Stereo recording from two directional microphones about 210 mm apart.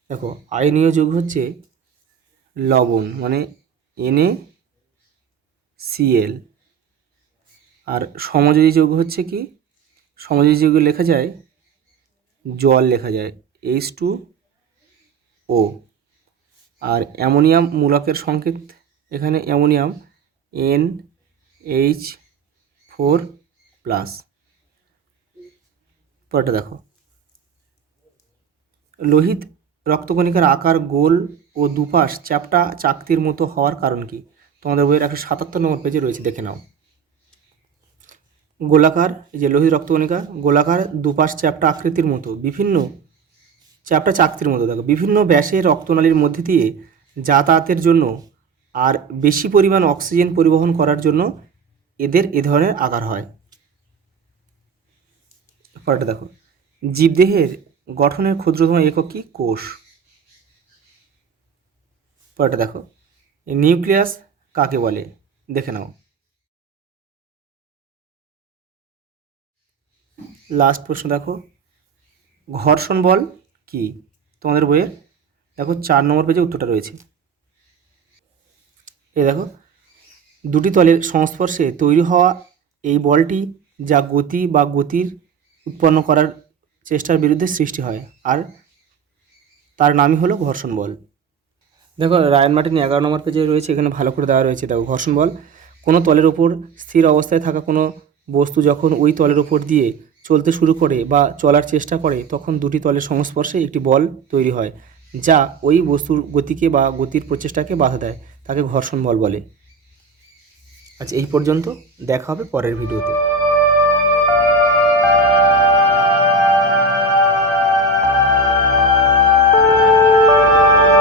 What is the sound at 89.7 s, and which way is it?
Speech, 40° right (ahead or behind).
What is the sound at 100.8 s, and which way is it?
Speech, 40° right (ahead or behind).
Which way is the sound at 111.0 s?
15° right (ahead or behind).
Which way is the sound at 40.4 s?
40° right (ahead or behind).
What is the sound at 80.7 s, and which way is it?
Speech, 40° right (ahead or behind).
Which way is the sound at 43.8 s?
40° right (ahead or behind).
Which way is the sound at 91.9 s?
25° right (ahead or behind).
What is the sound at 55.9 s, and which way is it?
Speech, 45° right (ahead or behind).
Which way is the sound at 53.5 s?
20° right (ahead or behind).